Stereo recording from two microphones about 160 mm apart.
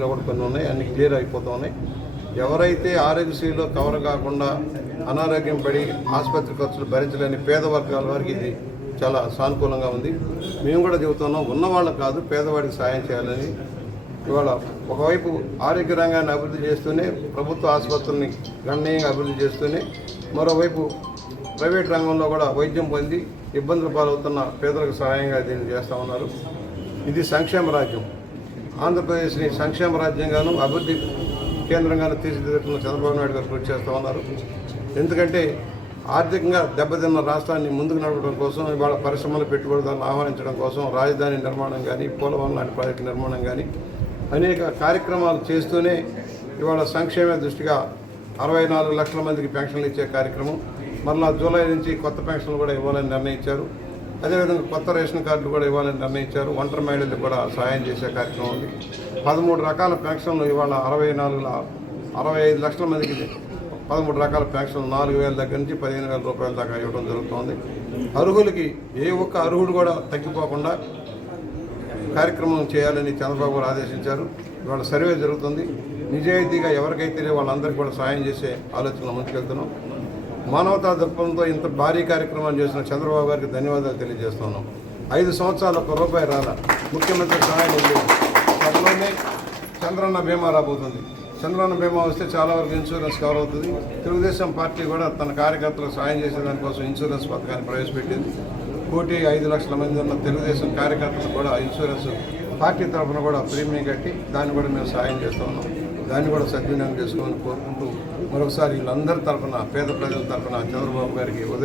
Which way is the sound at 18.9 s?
Centre (ahead or behind).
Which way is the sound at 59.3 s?
5° right (ahead or behind).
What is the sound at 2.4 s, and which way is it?
A man's voice, centre (ahead or behind).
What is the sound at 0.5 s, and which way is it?
A man's voice, 5° right (ahead or behind).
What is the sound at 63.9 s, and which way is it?
A man's voice, centre (ahead or behind).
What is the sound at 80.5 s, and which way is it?
A man's voice, centre (ahead or behind).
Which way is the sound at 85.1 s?
Centre (ahead or behind).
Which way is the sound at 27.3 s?
10° right (ahead or behind).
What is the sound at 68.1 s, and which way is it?
A man's voice, centre (ahead or behind).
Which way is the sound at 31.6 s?
5° right (ahead or behind).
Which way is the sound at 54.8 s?
Centre (ahead or behind).